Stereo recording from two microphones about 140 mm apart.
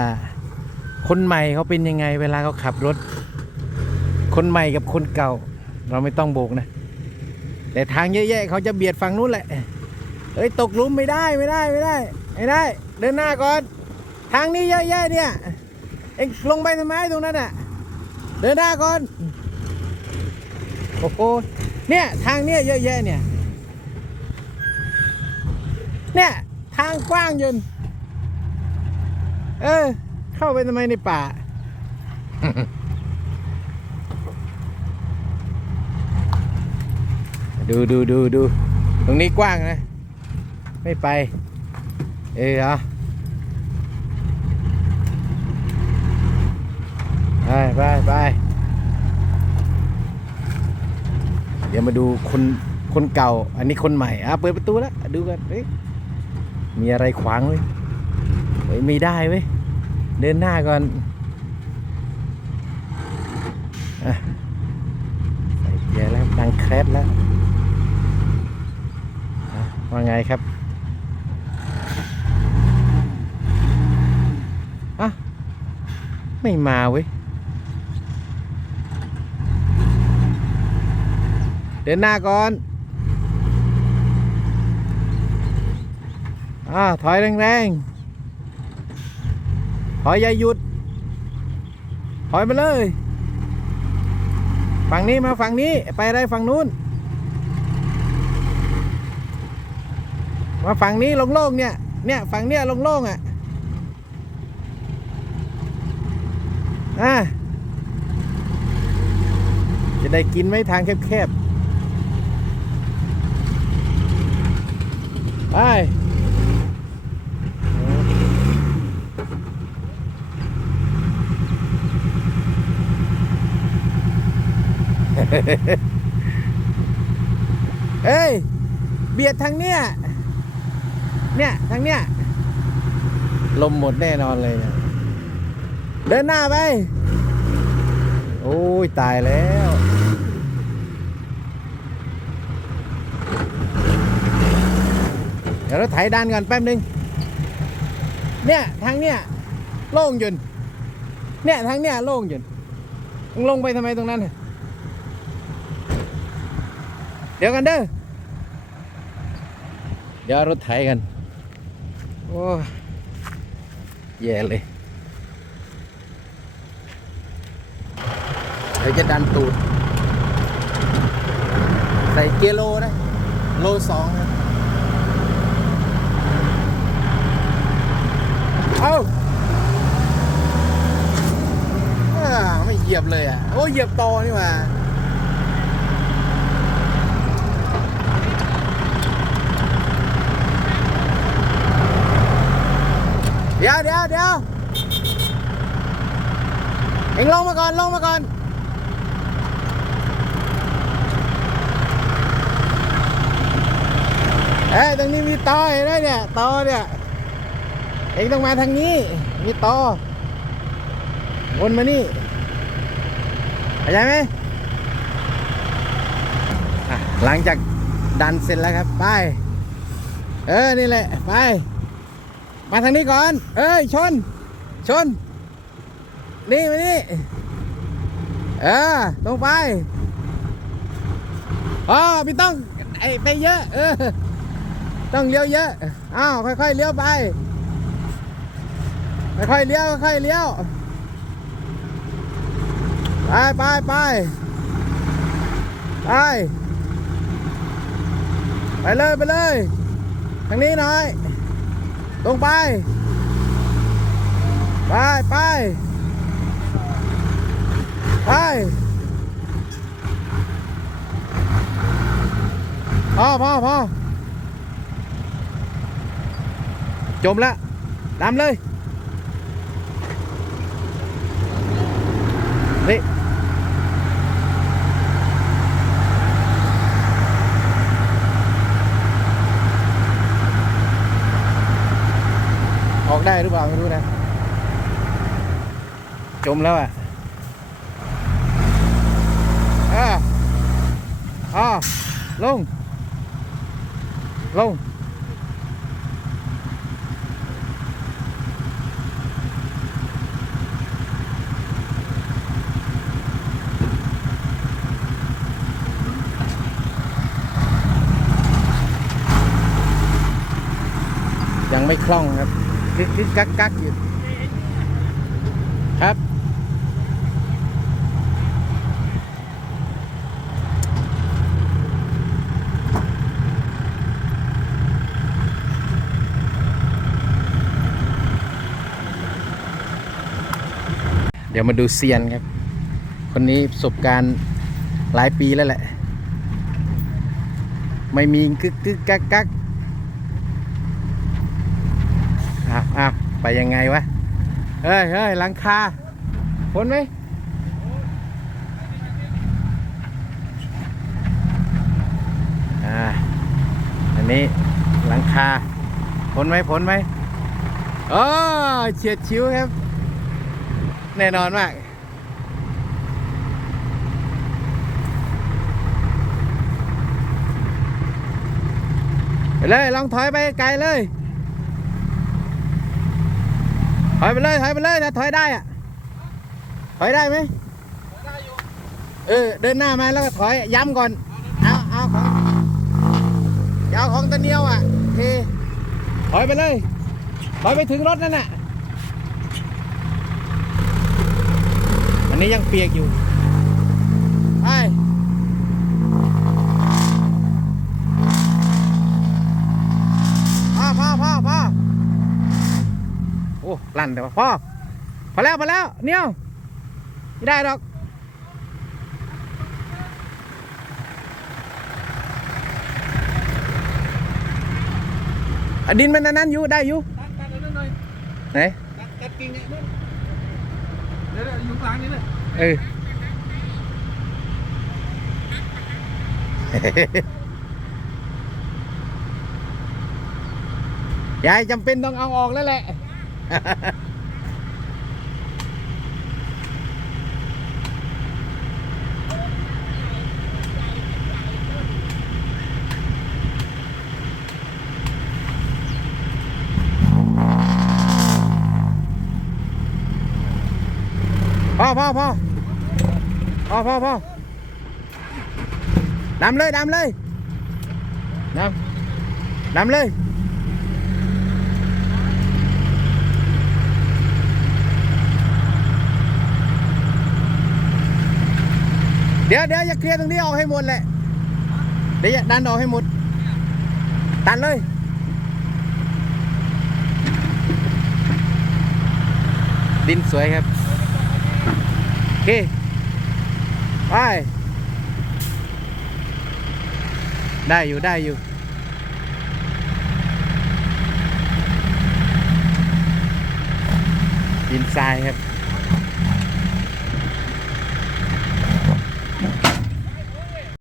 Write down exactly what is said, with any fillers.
คนใหม่เขาเป็นยังไงเวลาเขาขับรถคนใหม่กับคนเก่าเราไม่ต้องโบกนะแต่ทางเยอะแยะเขาจะเบียดฝั่งนู้นแหละเอ้ยตกหลุมไม่ได้ไม่ได้ไม่ได้ไม่ได้เดินหน้าก่อนทางนี้เยอะแยะเนี่ยเอ็งลงไปทำไมตรงนั้นอ่ะเดินหน้าก่อนโอ้โหเนี่ยทางเนี้ยเยอะแยะเนี่ยเนี่ยทางกว้างจนเออเข้าไปทำไมในป่าดูดูดูดูตรงนี้กว้างนะไม่ไปเออเหรอไปไปไปเดี๋ยวมาดูคนคนเก่าอันนี้คนใหม่อ่ะเปิดประตูแล้วดูกันเฮ้ยมีอะไรขวางเว้ยเฮ้ยไม่ได้เว้ยเดินหน้าก่อนอ่ะใส่เกียร์แล้วดังแครดแล้วว่าไงครับอ่ะไม่มาเว้ยเดินหน้าก่อนอ่าถอยแรงๆถอยอย่าหยุดถอยมาเลยฝั่งนี้มาฝั่งนี้ไปอะไรฝั่งนู้นมาฝั่งนี้โล่งๆเนี่ยเนี่ยฝั่งเนี้ยโล่งๆอ่ะอ่ะจะได้กินไหมทางแคบๆไปเอ้ยเบียดทางเนี้ยเนี่ยทางเนี้ยลมหมดแน่นอนเลยเนี่ยเดินหน้าไปโอ้ยตายแล้วเดี๋ยวเราไถดันก่อนแป๊บนึงเนี่ยทางเนี้ยโล่งจนเนี่ยทางเนี้ยโล่งจนลงไปทำไมตรงนั้นเดี๋ยวกันเด้อเดี๋ยวรถไถกันโอ้แย่เลยเดี๋ยวจะดันตูดใส่เกียร์โลนะโลสองนะเอาไม่เหยียบเลยอ่ะโอ้เหยียบต่อนี่มาเดี๋ยวเดี๋ยวเดี๋ยวเอ็งลงมาก่อนลงมาก่อนเอ้ยตรงนี้มีตอเห็นไหมเนี่ยตอเนี่ยเอ็งต้องมาทางนี้มีตอวนมานี่เข้าใจไหมหลังจากดันเสร็จแล้วครับไปเออนี่แหละไปมาทางนี้ก่อนเอ้ยชนชนนี่มานี่เออตรงไปอ๋อไม่ต้องไอไปเยอะเออต้องเลี้ยวเยอะอ้าวค่อยๆเลี้ยวไปค่อยๆเลี้ยวค่อยๆเลี้ยวไปไปไปไปไปเลยไปเลยทางนี้หน่อยตรงไปไปไปไปพอพอพอ จมแล้วดำเลยนี่ออกได้หรือเปล่าไม่รู้นะจมแล้วอ่ะอ่าอ่าลงลงยังไม่คล่องครับคิดคิดกักกักอยู่ครับเดี๋ยวมาดูเซียนครับคนนี้ประสบการณ์หลายปีแล้วแหละไม่มีกึกกึกกักกักอ้าวอ้าวไปยังไงวะเฮ้ยเฮ้ยหลังคาพ้นไหมอ่าอันนี้หลังคาพ้นไหมพ้นไหมโอ้เฉียดชิวครับแน่นอนมากไปเลยลองถอยไปไกลเลยถอยไปเลยถอยไปเลยถ้าถอยได้อะถอยได้ไหมได้อยู่เออเดินหน้ามาแล้วก็ถอยย้ำก่อนเอาเอาของเอาของตะเนียวอ่ะเทถอยไปเลยถอยไปถึงรถนั่นน่ะอันนี้ยังเปียกอยู่ไปพ่อพ่อพ่อพ่อโอ้ลั่นแต่ว่าพ่อพอแล้วพอแล้วเนียวไม่ได้หรอกดินมันนั้นอยู่ได้อยู่ไหนตัดกิ่งเนี่ยเดี๋ยวอยู่กลางนี่เลยเออยายจำเป็นต้องเอาออกแล้วแหละพ่อพ่อพ่อพ่อพ่อพ่อดำเลยดำเลยดำดำเลยเดี๋ยวเดี๋ยวจะเคลียร์ตรงนี้ออกให้หมดแหละเดี๋ยวดันออกให้หมดตัดเลยดินสวยครับโอเคไปได้อยู่ได้อยู่ดินทรายครับ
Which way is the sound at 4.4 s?
15° left (ahead or behind).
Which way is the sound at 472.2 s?
35° left (ahead or behind).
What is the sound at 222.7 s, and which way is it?
Speech, 35° left (ahead or behind).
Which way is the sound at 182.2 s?
25° left (ahead or behind).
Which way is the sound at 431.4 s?
20° left (ahead or behind).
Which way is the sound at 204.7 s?
25° left (ahead or behind).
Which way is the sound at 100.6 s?
15° left (ahead or behind).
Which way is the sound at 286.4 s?
10° left (ahead or behind).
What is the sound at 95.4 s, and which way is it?
Speech, 5° left (ahead or behind).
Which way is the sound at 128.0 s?
15° left (ahead or behind).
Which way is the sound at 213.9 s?
15° left (ahead or behind).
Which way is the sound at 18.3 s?
30° left (ahead or behind).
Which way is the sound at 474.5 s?
15° left (ahead or behind).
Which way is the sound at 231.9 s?
45° left (ahead or behind).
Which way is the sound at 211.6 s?
25° left (ahead or behind).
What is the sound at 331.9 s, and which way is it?
Speech, 20° left (ahead or behind).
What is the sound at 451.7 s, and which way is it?
Speech, 20° left (ahead or behind).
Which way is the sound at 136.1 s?
15° left (ahead or behind).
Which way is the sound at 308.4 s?
10° left (ahead or behind).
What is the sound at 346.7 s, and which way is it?
Speech, 15° right (ahead or behind).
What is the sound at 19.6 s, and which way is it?
Vehicle, 40° left (ahead or behind).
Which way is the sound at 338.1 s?
25° left (ahead or behind).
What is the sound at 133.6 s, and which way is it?
Speech, 35° left (ahead or behind).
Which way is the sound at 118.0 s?
5° right (ahead or behind).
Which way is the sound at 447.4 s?
10° right (ahead or behind).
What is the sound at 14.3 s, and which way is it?
Speech, 10° left (ahead or behind).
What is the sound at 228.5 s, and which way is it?
Speech, 25° left (ahead or behind).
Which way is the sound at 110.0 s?
15° left (ahead or behind).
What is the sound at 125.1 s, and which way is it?
Speech, 15° left (ahead or behind).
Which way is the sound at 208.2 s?
25° left (ahead or behind).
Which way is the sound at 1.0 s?
10° left (ahead or behind).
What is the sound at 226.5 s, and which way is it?
Speech, 30° left (ahead or behind).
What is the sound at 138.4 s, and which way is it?
Speech, 20° left (ahead or behind).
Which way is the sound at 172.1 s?
25° left (ahead or behind).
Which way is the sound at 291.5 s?
10° left (ahead or behind).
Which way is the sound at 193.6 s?
25° left (ahead or behind).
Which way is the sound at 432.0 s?
45° left (ahead or behind).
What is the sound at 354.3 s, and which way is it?
Speech, 15° left (ahead or behind).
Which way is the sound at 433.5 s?
20° left (ahead or behind).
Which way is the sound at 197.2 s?
30° left (ahead or behind).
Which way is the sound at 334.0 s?
25° left (ahead or behind).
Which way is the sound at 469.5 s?
15° left (ahead or behind).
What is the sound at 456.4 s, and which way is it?
Speech, 20° left (ahead or behind).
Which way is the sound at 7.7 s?
10° right (ahead or behind).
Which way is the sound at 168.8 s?
25° left (ahead or behind).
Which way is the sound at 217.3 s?
15° left (ahead or behind).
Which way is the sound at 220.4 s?
30° left (ahead or behind).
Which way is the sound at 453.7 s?
15° left (ahead or behind).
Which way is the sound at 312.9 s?
20° left (ahead or behind).